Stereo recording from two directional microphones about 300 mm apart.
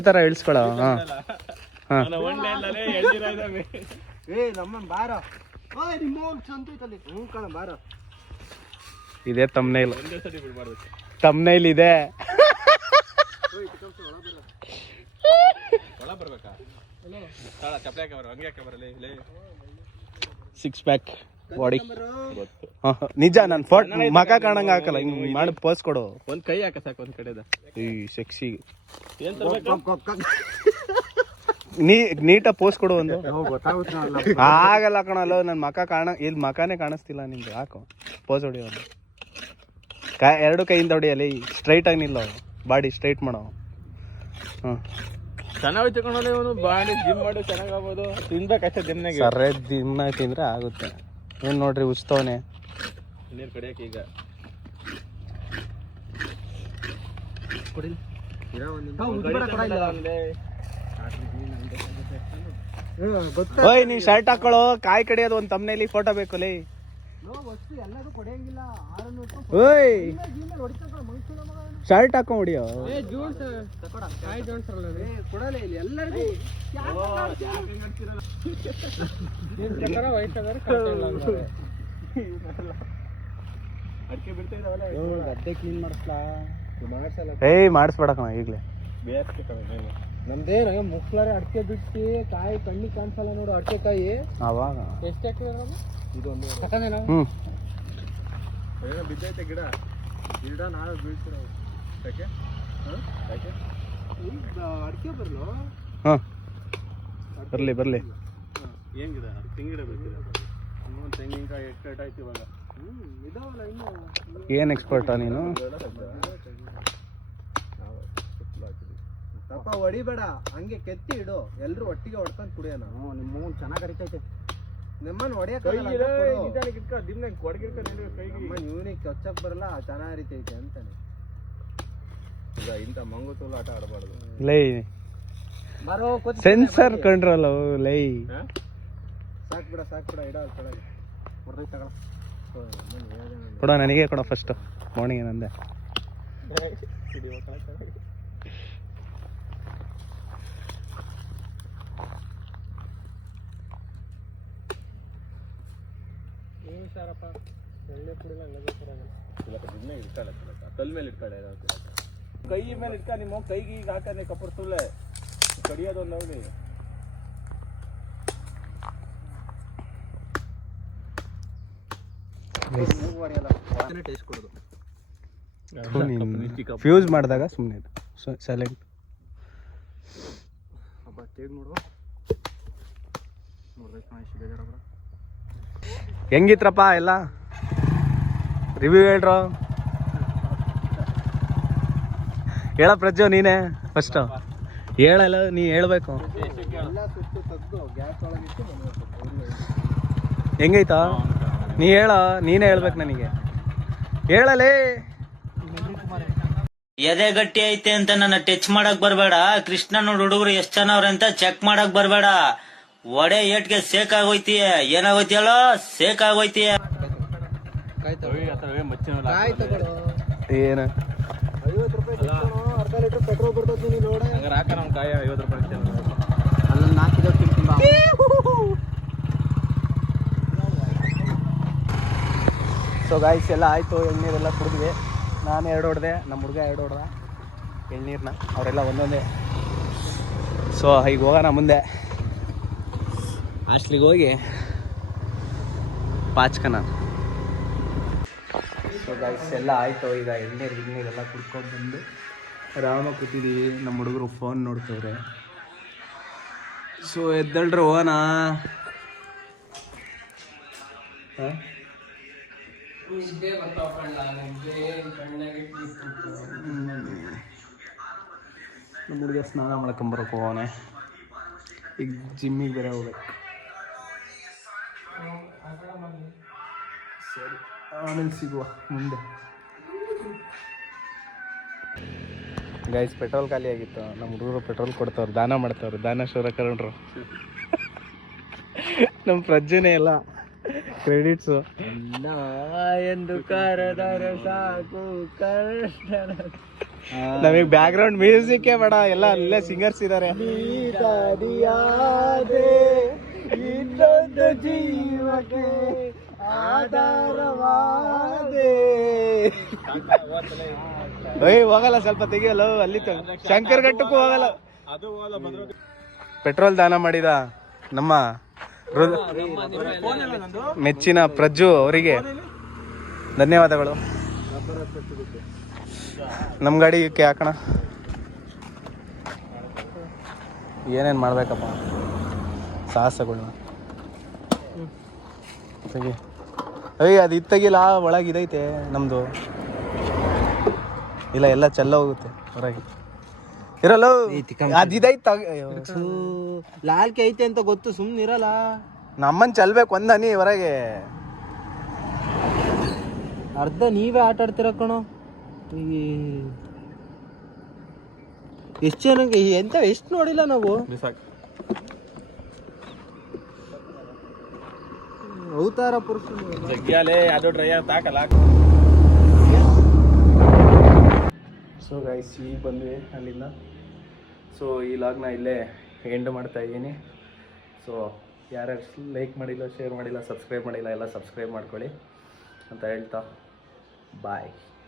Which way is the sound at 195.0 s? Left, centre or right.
Right.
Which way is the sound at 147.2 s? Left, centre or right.
Centre.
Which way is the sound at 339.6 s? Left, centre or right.
Right.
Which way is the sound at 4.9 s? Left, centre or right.
Centre.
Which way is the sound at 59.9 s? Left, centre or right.
Right.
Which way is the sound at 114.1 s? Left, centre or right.
Centre.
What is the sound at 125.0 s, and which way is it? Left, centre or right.
Speech, left.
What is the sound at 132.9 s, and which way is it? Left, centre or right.
Speech, left.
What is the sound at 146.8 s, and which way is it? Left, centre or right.
Speech, centre.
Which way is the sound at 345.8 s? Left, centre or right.
Right.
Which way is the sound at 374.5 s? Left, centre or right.
Centre.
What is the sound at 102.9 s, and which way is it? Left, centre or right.
Speech, centre.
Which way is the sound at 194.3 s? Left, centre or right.
Centre.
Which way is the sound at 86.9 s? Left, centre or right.
Left.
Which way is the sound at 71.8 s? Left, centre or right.
Centre.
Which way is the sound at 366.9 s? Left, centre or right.
Right.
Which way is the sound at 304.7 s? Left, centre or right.
Centre.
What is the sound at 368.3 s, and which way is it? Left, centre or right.
Vehicle, centre.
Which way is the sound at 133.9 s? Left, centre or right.
Centre.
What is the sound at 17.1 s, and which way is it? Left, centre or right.
Speech, right.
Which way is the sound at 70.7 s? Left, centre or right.
Centre.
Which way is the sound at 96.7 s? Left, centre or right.
Left.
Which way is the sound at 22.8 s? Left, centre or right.
Centre.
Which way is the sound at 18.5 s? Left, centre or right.
Right.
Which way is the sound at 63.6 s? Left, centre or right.
Centre.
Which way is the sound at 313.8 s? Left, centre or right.
Centre.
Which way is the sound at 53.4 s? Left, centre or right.
Centre.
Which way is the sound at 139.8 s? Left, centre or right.
Left.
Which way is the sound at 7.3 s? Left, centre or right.
Centre.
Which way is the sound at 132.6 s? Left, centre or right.
Left.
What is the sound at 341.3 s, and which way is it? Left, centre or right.
Speech, centre.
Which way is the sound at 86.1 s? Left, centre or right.
Left.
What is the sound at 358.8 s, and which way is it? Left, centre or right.
Speech, right.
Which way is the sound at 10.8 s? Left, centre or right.
Centre.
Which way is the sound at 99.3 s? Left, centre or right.
Centre.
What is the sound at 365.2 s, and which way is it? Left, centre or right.
Vehicle, centre.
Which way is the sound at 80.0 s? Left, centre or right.
Left.